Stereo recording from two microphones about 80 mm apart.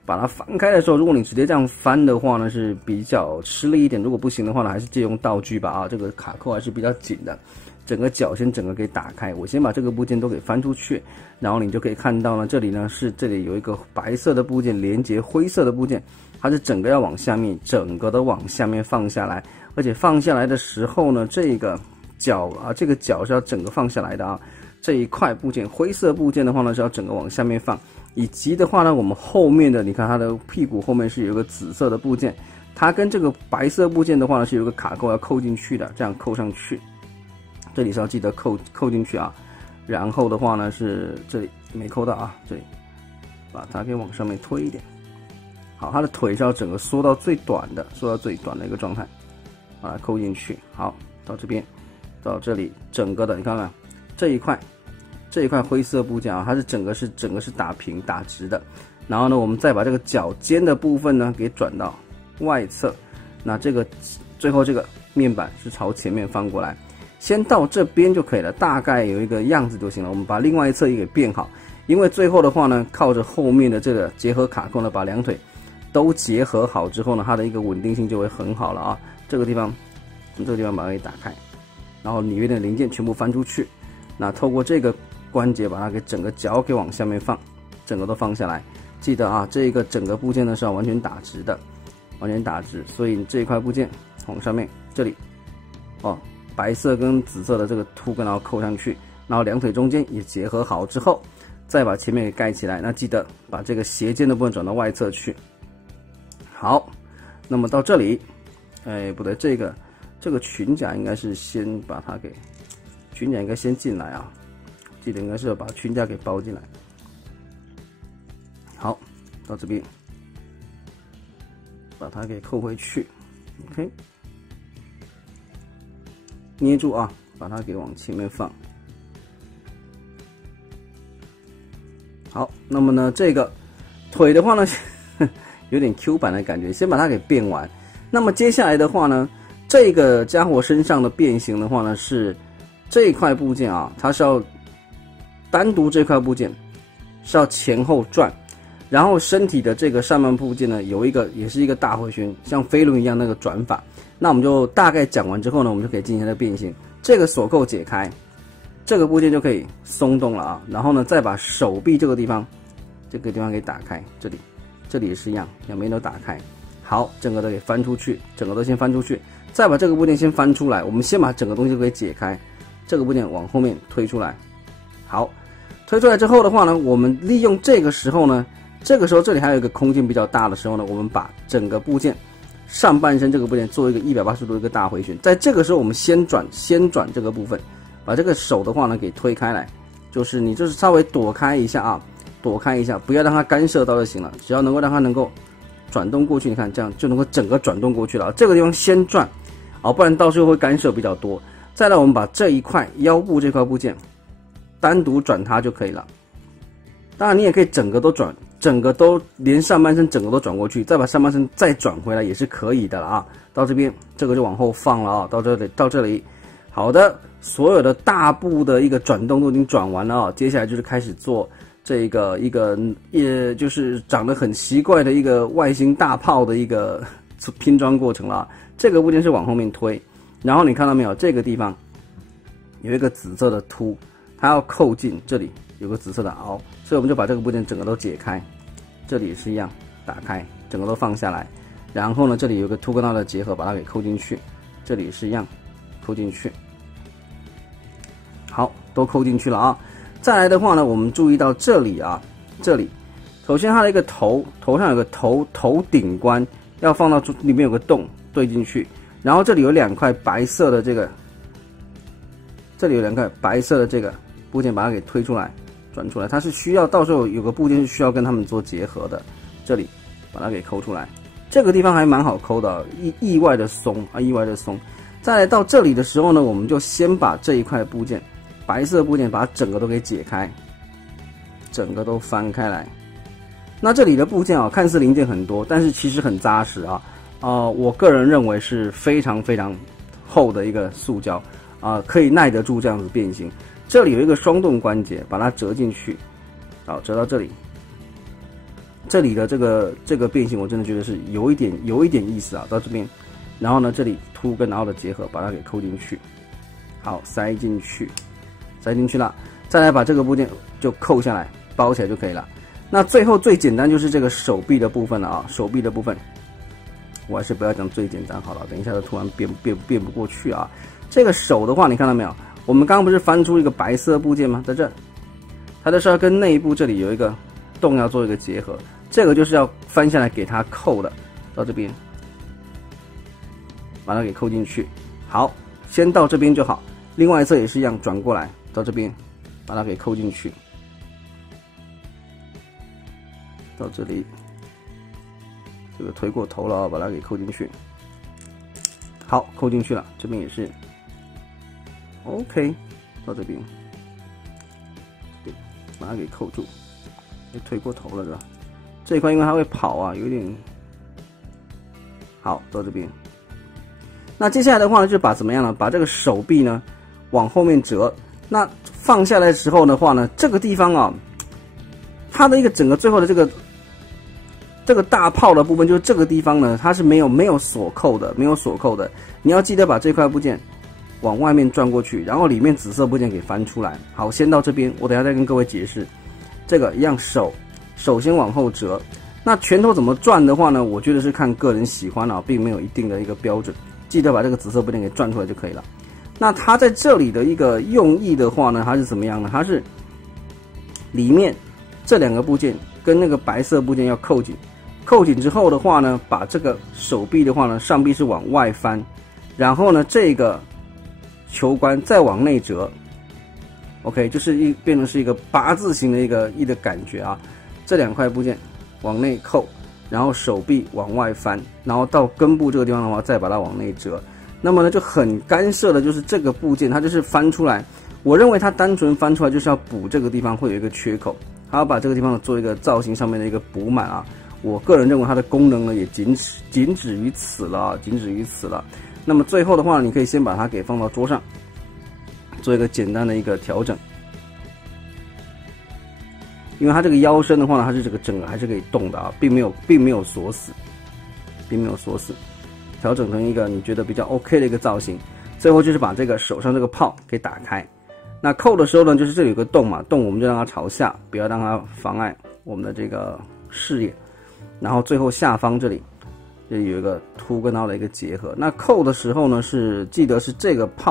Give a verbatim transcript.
把它翻开的时候，如果你直接这样翻的话呢，是比较吃力一点。如果不行的话呢，还是借用道具吧啊，这个卡扣还是比较紧的。整个角先整个给打开，我先把这个部件都给翻出去，然后你就可以看到呢，这里呢是这里有一个白色的部件连接灰色的部件，它是整个要往下面，整个的往下面放下来，而且放下来的时候呢，这个角啊，这个角是要整个放下来的啊。这一块部件灰色部件的话呢，是要整个往下面放。以及的话呢，我们后面的你看它的屁股后面是有一个紫色的部件，它跟这个白色部件的话呢是有一个卡扣要扣进去的，这样扣上去，这里是要记得扣扣进去啊。然后的话呢是这里没扣到啊，这里把它给往上面推一点。好，它的腿是要整个缩到最短的，缩到最短的一个状态，把它扣进去。好，到这边，到这里整个的你看看这一块。这一块灰色部件啊，它是整个是整个是打平打直的，然后呢，我们再把这个脚尖的部分呢给转到外侧，那这个最后这个面板是朝前面翻过来，先到这边就可以了，大概有一个样子就行了。我们把另外一侧也给变好，因为最后的话呢，靠着后面的这个结合卡扣呢，把两腿都结合好之后呢，它的一个稳定性就会很好了啊。这个地方，从这个地方把它给打开，然后里面的零件全部翻出去，那透过这个关节把它给整个脚给往下面放，整个都放下来。记得啊，这个整个部件呢是要完全打直的，完全打直。所以这一块部件往上面这里，哦，白色跟紫色的这个凸跟然后扣上去，然后两腿中间也结合好之后，再把前面给盖起来。那记得把这个斜肩的部分转到外侧去。好，那么到这里，哎，不对，这个这个裙甲应该是先把它给，裙甲应该先进来啊。记得应该是要把裙甲给包进来。好，到这边，把它给扣回去。OK， 捏住啊，把它给往前面放。好，那么呢，这个腿的话呢，有点 Q 版的感觉，先把它给变完。那么接下来的话呢，这个家伙身上的变形的话呢，是这一块部件啊，它是要单独这块部件是要前后转，然后身体的这个上半部件呢有一个也是一个大回旋，像飞轮一样那个转法。那我们就大概讲完之后呢，我们就可以进行它的变形。这个锁扣解开，这个部件就可以松动了啊。然后呢，再把手臂这个地方，这个地方给打开，这里，这里也是一样，两边都打开。好，整个都给翻出去，整个都先翻出去，再把这个部件先翻出来。我们先把整个东西都给解开，这个部件往后面推出来。好。推出来之后的话呢，我们利用这个时候呢，这个时候这里还有一个空间比较大的时候呢，我们把整个部件上半身这个部件做一个一百八十度的一个大回旋。在这个时候，我们先转先转这个部分，把这个手的话呢给推开来，就是你就是稍微躲开一下啊，躲开一下，不要让它干涉到就行了。只要能够让它能够转动过去，你看这样就能够整个转动过去了。这个地方先转啊，不然到时候会干涉比较多。再来，我们把这一块腰部这块部件单独转它就可以了。当然，你也可以整个都转，整个都连上半身整个都转过去，再把上半身再转回来也是可以的了啊。到这边，这个就往后放了啊。到这里，到这里，好的，所有的大部的一个转动都已经转完了啊。接下来就是开始做这个一个，也就是长得很奇怪的一个外星大炮的一个拼装过程了。这个部件是往后面推，然后你看到没有？这个地方有一个紫色的凸。它要扣进这里有个紫色的凹，所以我们就把这个部件整个都解开，这里也是一样，打开，整个都放下来。然后呢，这里有个凸跟凹的结合，把它给扣进去，这里也是一样，扣进去。 好，都扣进去了啊。再来的话呢，我们注意到这里啊，这里首先它的一个头，头上有个头头顶冠，要放到里面有个洞对进去，然后这里有两块白色的这个，这里有两块白色的这个部件，把它给推出来，转出来，它是需要到时候有个部件是需要跟它们做结合的，这里把它给抠出来，这个地方还蛮好抠的，意意外的松啊，意外的松。再来到这里的时候呢，我们就先把这一块部件。白色部件把它整个都给解开，整个都翻开来。那这里的部件啊，看似零件很多，但是其实很扎实啊。啊、呃，我个人认为是非常非常厚的一个塑胶啊、呃，可以耐得住这样子变形。这里有一个双动关节，把它折进去，好，折到这里。这里的这个这个变形，我真的觉得是有一点有一点意思啊。到这边，然后呢，这里凸跟凹的结合，把它给扣进去，好，塞进去。塞进去了，再来把这个部件就扣下来，包起来就可以了。那最后最简单就是这个手臂的部分了啊，手臂的部分，我还是不要讲最简单好了，等一下就突然变变变不过去啊。这个手的话，你看到没有？我们刚刚不是翻出一个白色部件吗？在这，它就是要跟内部这里有一个洞要做一个结合，这个就是要翻下来给它扣的，到这边，把它给扣进去。好，先到这边就好。另外一侧也是一样，转过来到这边，把它给扣进去，到这里，这个推过头了啊，把它给扣进去。好，扣进去了，这边也是 ，OK， 到这边，把它给扣住，也推过头了，对吧？这一块因为它会跑啊，有点好，到这边。那接下来的话呢，就把怎么样呢？把这个手臂呢。往后面折，那放下来的时候的话呢，这个地方啊，它的一个整个最后的这个这个大炮的部分，就是这个地方呢，它是没有没有锁扣的，没有锁扣的。你要记得把这块部件往外面转过去，然后里面紫色部件给翻出来。好，先到这边，我等一下再跟各位解释。这个一样手手先往后折，那拳头怎么转的话呢？我觉得是看个人喜欢啊，并没有一定的一个标准。记得把这个紫色部件给转出来就可以了。那它在这里的一个用意的话呢，它是怎么样呢？它是里面这两个部件跟那个白色部件要扣紧，扣紧之后的话呢，把这个手臂的话呢，上臂是往外翻，然后呢，这个球冠再往内折 ，OK， 就是一变成是一个八字形的一个一的感觉啊。这两块部件往内扣，然后手臂往外翻，然后到根部这个地方的话，再把它往内折。那么呢，就很干涉的就是这个部件，它就是翻出来。我认为它单纯翻出来就是要补这个地方会有一个缺口，它要把这个地方做一个造型上面的一个补满啊。我个人认为它的功能呢也仅止仅止于此了，仅止于此了。那么最后的话，你可以先把它给放到桌上，做一个简单的一个调整。因为它这个腰身的话呢，它是这个整个还是可以动的啊，并没有并没有锁死，并没有锁死。调整成一个你觉得比较 OK 的一个造型，最后就是把这个手上这个炮给打开。那扣的时候呢，就是这里有个洞嘛，洞我们就让它朝下，不要让它妨碍我们的这个视野。然后最后下方这里，这里有一个凸跟凹的一个结合。那扣的时候呢，是记得是这个炮。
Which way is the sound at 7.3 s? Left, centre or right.
Left.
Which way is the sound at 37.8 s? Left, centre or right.
Left.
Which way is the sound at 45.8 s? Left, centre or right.
Left.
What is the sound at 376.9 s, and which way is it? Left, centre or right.
Speech, left.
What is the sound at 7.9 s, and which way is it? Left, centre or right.
Speech, left.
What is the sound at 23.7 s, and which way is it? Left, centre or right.
Speech, left.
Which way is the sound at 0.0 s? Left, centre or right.
Left.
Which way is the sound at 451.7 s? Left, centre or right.
Left.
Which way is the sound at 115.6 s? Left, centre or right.
Left.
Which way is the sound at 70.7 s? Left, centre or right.
Left.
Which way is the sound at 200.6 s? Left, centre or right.
Left.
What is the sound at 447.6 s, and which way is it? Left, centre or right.
A man's voice, left.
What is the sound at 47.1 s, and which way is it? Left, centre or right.
Speech, left.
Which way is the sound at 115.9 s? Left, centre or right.
Left.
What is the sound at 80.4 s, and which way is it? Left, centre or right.
Speech, left.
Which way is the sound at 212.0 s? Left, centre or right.
Left.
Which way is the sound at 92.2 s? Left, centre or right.
Left.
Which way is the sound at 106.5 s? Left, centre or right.
Left.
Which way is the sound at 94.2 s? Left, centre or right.
Left.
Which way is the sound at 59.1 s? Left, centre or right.
Left.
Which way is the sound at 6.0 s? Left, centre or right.
Left.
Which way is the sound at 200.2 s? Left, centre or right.
Centre.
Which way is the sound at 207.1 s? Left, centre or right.
Left.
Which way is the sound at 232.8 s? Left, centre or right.
Left.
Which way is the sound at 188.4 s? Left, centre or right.
Left.